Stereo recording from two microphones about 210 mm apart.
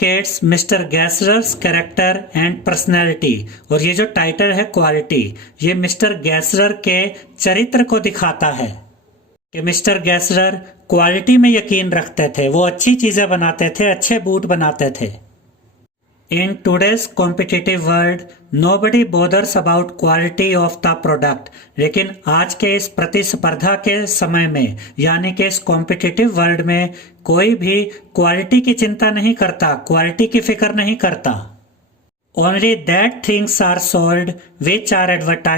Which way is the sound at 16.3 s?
50° left (ahead or behind).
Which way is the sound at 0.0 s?
45° left (ahead or behind).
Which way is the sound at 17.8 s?
45° left (ahead or behind).